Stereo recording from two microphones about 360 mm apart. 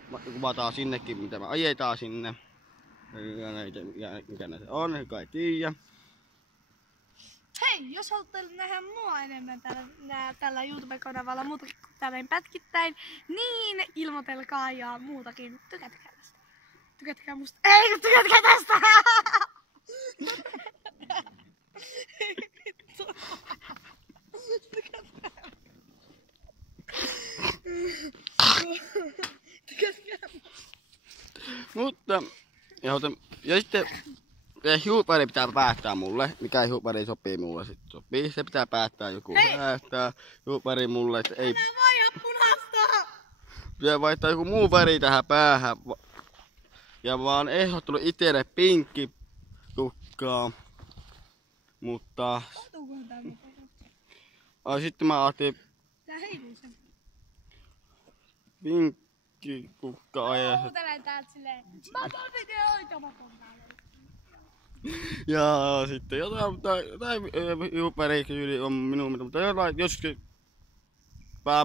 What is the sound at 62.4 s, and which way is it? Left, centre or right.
Speech, left.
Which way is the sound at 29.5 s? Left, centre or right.
Right.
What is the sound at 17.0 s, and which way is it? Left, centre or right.
Speech, centre.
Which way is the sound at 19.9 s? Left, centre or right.
Right.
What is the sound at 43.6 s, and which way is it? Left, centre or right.
Speech, centre.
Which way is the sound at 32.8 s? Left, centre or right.
Centre.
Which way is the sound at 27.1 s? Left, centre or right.
Right.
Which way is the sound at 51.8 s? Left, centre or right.
Centre.